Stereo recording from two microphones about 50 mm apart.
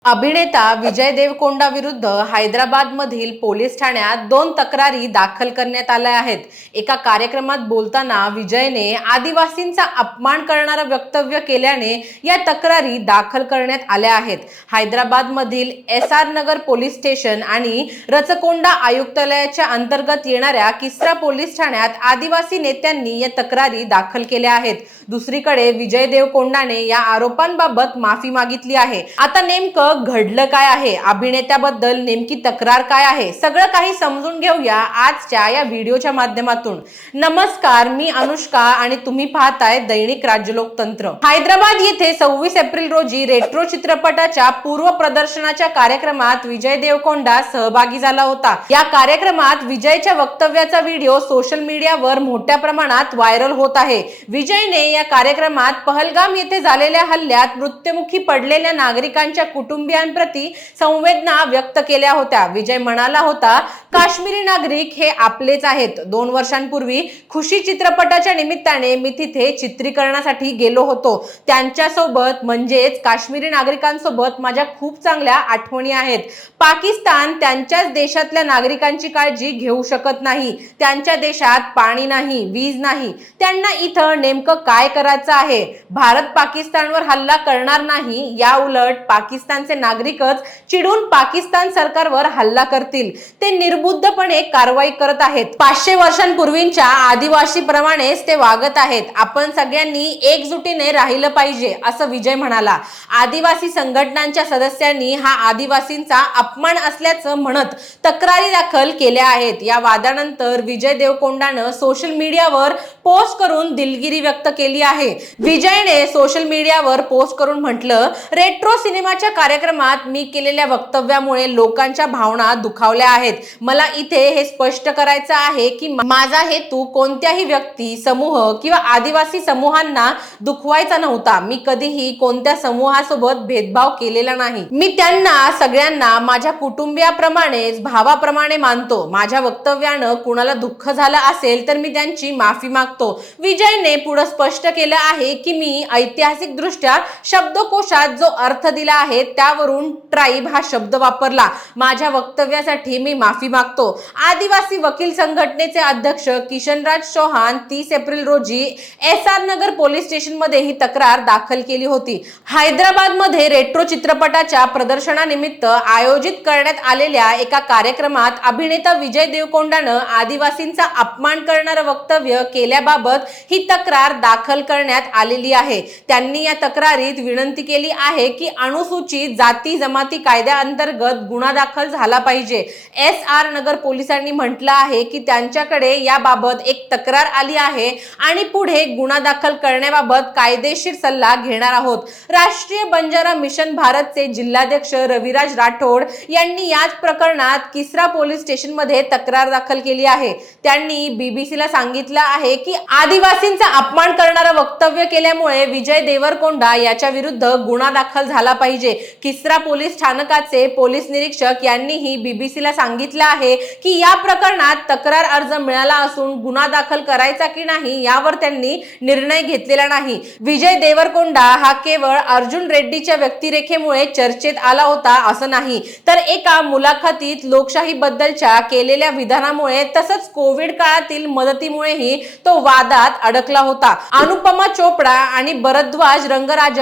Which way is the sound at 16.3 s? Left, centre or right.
Right.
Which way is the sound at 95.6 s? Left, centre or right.
Centre.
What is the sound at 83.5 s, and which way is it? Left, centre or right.
A woman's voice, right.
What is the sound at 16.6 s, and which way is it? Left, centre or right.
A woman's voice, right.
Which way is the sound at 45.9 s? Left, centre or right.
Right.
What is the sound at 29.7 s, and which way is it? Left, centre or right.
Speech, right.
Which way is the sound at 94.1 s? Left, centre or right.
Centre.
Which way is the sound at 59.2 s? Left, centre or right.
Centre.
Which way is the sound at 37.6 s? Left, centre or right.
Right.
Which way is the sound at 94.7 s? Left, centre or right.
Right.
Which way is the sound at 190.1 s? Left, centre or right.
Centre.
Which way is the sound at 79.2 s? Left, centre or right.
Right.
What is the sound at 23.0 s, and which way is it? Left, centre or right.
A woman's voice, right.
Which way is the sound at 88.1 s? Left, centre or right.
Right.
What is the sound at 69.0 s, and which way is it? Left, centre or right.
Speech, right.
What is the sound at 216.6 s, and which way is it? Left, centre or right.
A woman's voice, right.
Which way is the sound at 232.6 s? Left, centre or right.
Centre.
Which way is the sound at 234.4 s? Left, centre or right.
Right.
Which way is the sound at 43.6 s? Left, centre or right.
Right.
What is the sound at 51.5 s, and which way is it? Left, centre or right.
Speech, right.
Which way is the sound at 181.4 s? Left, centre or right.
Right.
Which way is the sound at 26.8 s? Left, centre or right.
Right.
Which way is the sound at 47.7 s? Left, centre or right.
Right.